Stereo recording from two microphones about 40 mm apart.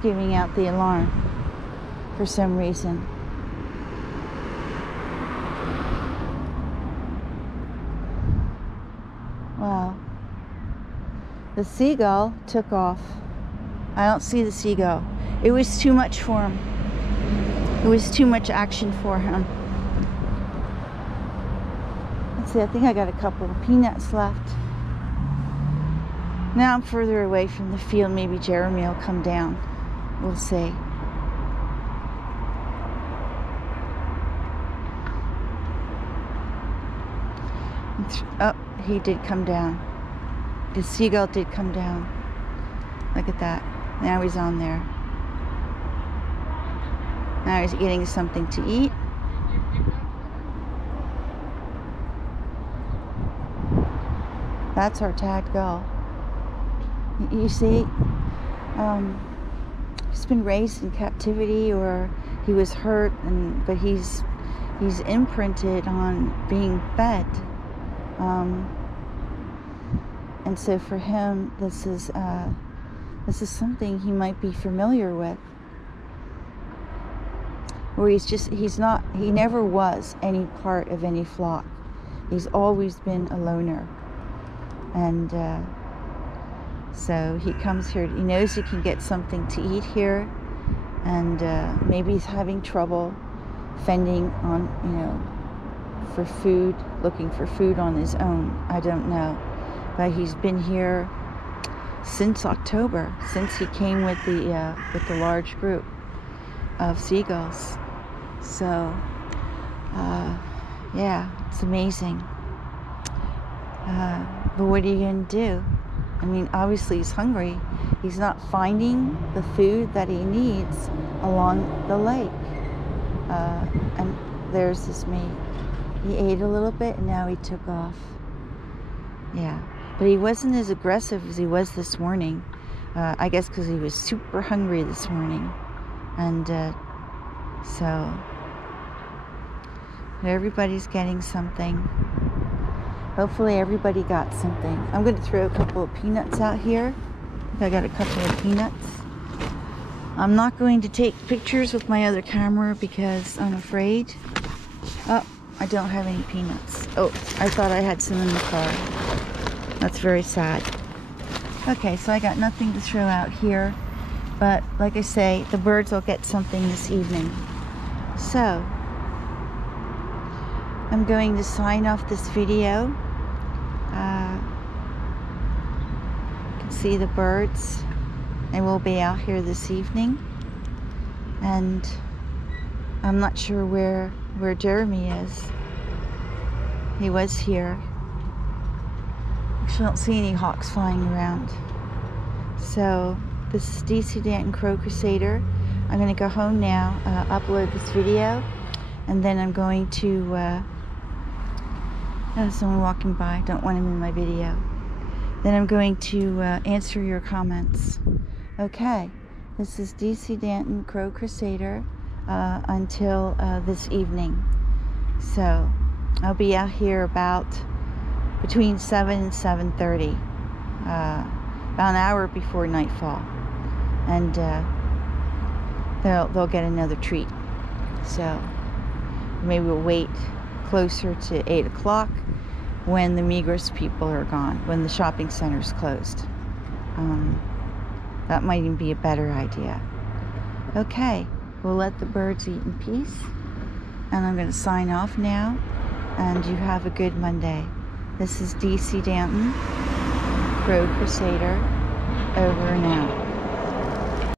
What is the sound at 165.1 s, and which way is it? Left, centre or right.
A woman's voice, centre.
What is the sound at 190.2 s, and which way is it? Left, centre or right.
A woman's voice, centre.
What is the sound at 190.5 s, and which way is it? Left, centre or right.
Speech, centre.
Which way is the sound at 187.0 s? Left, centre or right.
Left.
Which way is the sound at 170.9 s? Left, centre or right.
Centre.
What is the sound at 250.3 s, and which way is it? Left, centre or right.
Vehicle, left.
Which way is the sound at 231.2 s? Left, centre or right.
Left.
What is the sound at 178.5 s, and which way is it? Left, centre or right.
A woman's voice, centre.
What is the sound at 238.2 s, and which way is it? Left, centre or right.
Speech, left.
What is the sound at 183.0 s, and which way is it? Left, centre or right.
A woman's voice, centre.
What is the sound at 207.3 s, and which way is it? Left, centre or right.
Speech, centre.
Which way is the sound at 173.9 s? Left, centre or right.
Centre.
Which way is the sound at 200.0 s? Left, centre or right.
Left.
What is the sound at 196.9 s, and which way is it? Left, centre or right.
Speech, left.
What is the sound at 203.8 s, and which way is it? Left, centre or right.
Speech, left.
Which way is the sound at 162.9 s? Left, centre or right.
Left.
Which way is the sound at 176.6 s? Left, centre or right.
Left.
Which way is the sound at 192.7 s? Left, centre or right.
Left.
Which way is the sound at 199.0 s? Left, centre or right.
Centre.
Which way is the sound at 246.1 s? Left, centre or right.
Left.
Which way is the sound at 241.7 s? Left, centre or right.
Left.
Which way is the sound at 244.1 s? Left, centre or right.
Centre.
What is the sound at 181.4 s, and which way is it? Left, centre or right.
A woman's voice, centre.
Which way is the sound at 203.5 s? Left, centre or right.
Centre.